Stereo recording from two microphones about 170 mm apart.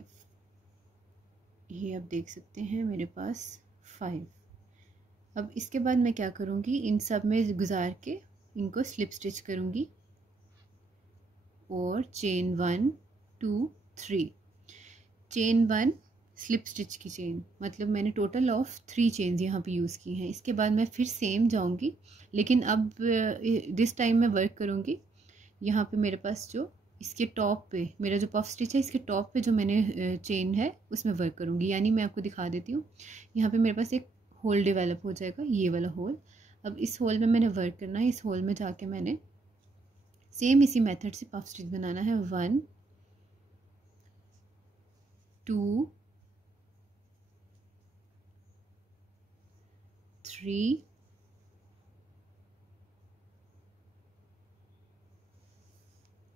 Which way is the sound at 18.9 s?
40° right (ahead or behind).